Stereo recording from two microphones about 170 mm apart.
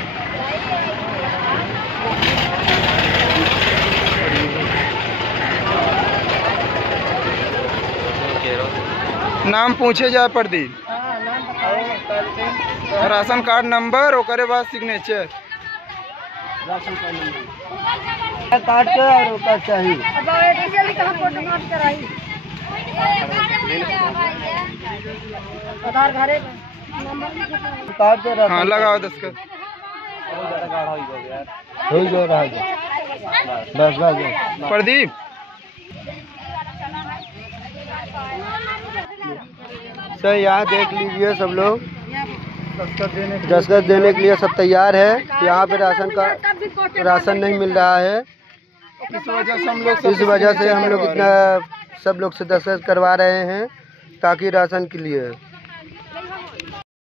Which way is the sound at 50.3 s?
5° right (ahead or behind).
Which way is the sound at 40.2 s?
Centre (ahead or behind).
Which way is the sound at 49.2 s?
30° right (ahead or behind).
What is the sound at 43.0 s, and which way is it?
Speech, 5° right (ahead or behind).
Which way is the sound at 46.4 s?
65° right (ahead or behind).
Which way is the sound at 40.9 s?
10° right (ahead or behind).